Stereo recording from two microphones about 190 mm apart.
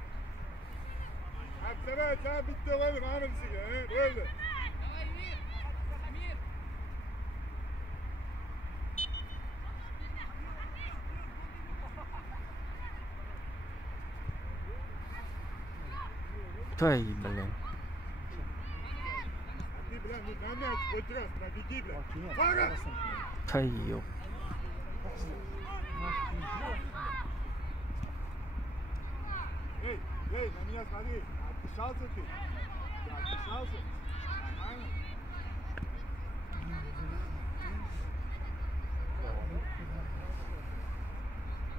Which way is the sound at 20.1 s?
65° left (ahead or behind).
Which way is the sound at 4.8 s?
75° left (ahead or behind).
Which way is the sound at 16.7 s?
15° left (ahead or behind).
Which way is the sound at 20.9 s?
70° left (ahead or behind).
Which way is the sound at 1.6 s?
75° left (ahead or behind).